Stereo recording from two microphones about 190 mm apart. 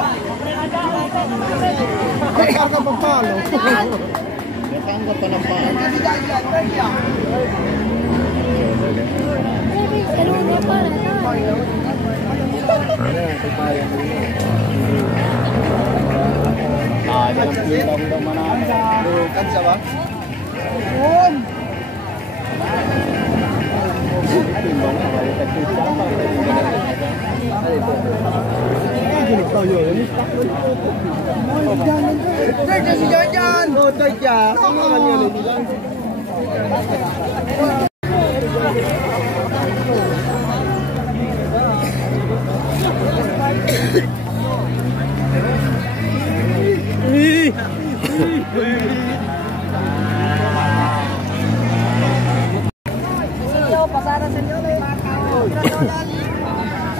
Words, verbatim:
Karga pa palo. Nakangga pa ng palo. Kalunga pa rin. Ah, dalam pilang daw manana. Lukan siya ba? Yun! Timbang na balik at kita pa rin. Ano ito? Ginig tayo yun. Sir, dyan si Jordan! Oo, sir, dyan. Ano naman yun? Pasara sa inyo.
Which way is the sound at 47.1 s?
50° left (ahead or behind).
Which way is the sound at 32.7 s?
50° right (ahead or behind).